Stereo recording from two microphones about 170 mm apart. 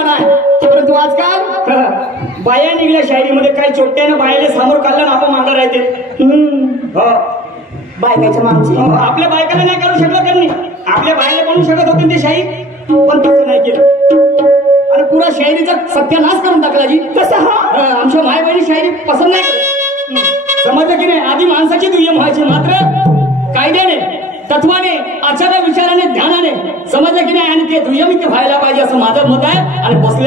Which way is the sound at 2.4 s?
50° right (ahead or behind).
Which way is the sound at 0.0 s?
50° right (ahead or behind).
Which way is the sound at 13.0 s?
45° right (ahead or behind).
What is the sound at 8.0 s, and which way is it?
Speech, 50° right (ahead or behind).